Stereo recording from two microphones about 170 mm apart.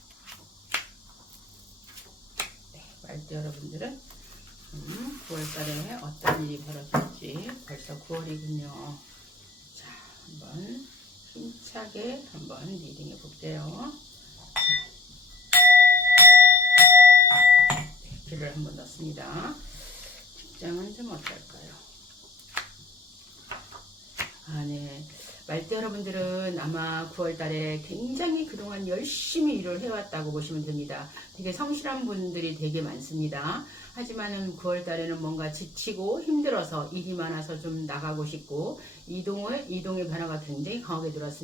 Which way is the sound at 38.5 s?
15° right (ahead or behind).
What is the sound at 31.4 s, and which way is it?
Speech, 15° right (ahead or behind).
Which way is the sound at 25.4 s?
15° right (ahead or behind).